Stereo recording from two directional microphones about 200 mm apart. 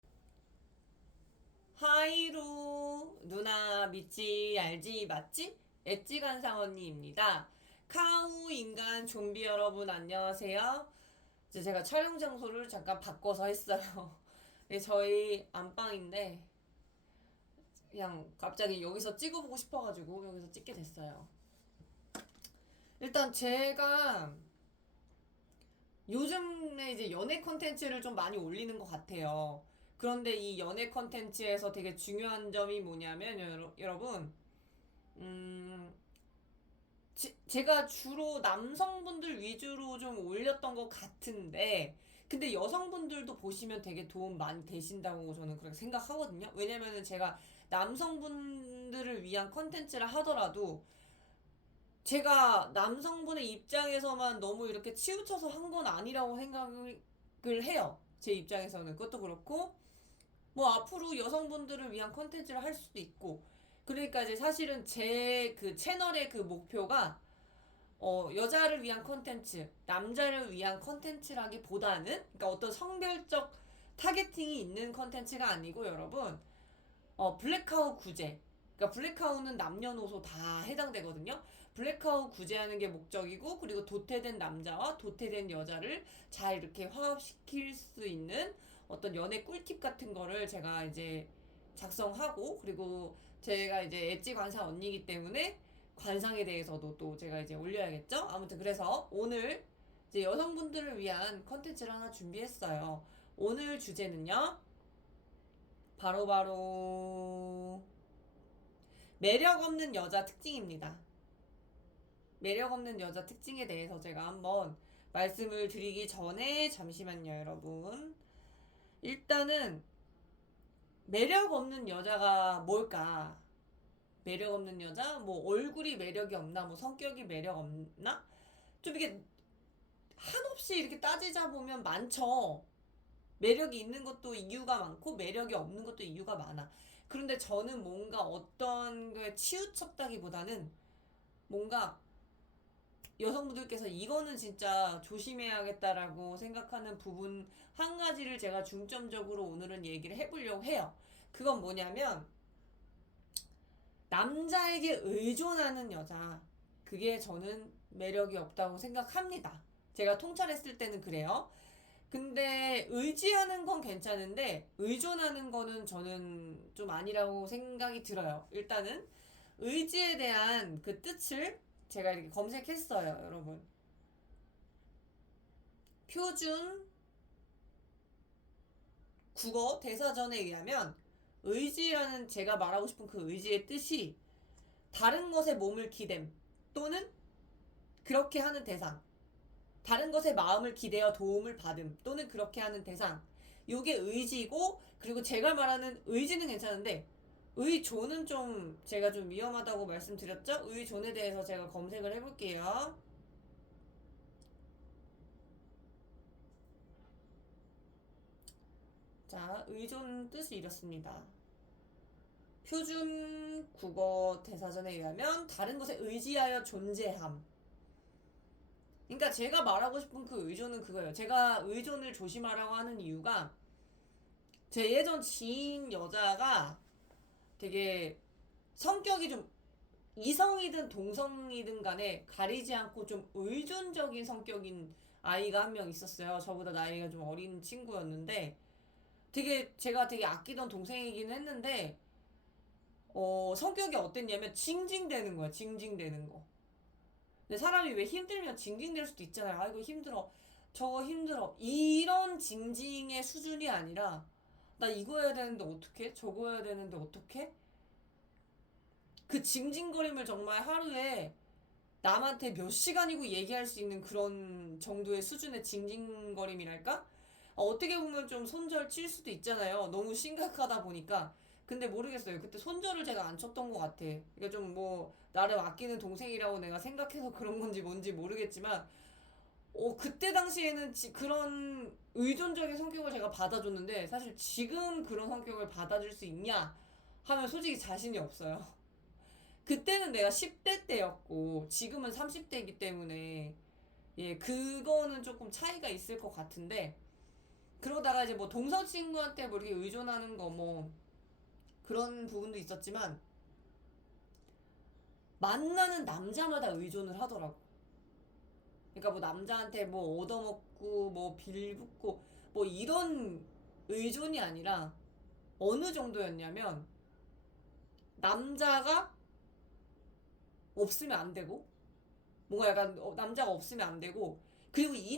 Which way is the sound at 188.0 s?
30° left (ahead or behind).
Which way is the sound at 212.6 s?
30° left (ahead or behind).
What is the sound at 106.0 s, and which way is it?
A woman's voice, 30° left (ahead or behind).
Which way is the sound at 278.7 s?
35° left (ahead or behind).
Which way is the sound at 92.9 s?
35° left (ahead or behind).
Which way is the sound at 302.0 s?
35° left (ahead or behind).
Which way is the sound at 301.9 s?
35° left (ahead or behind).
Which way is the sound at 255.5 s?
35° left (ahead or behind).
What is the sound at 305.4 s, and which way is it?
Speech, 35° left (ahead or behind).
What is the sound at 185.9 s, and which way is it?
A woman's voice, 30° left (ahead or behind).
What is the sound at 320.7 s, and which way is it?
Speech, 35° left (ahead or behind).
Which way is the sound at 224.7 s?
35° left (ahead or behind).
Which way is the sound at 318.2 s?
30° left (ahead or behind).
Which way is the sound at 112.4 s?
30° left (ahead or behind).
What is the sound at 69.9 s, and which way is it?
Speech, 35° left (ahead or behind).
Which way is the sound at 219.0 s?
30° left (ahead or behind).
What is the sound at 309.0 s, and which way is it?
Speech, 30° left (ahead or behind).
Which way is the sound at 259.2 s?
35° left (ahead or behind).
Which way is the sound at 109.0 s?
30° left (ahead or behind).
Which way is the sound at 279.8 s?
35° left (ahead or behind).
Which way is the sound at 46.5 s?
35° left (ahead or behind).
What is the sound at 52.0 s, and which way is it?
A woman's voice, 30° left (ahead or behind).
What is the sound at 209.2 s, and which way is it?
Speech, 35° left (ahead or behind).